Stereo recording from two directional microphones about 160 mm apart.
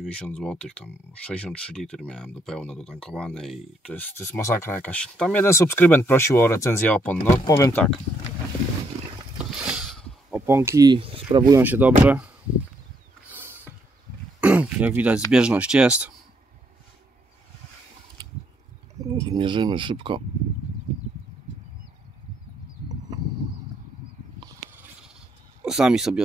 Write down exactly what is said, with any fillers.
dziewięćdziesiąt złotych, tam sześćdziesiąt trzy litry miałem do pełna dotankowany i to jest, to jest masakra jakaś. Tam jeden subskrybent prosił o recenzję opon. No powiem tak, oponki sprawują się dobrze, jak widać zbieżność jest. Zmierzymy szybko. Sami sobie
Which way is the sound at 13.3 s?
10° right (ahead or behind).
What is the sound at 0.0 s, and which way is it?
Speech, 5° left (ahead or behind).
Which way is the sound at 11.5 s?
10° right (ahead or behind).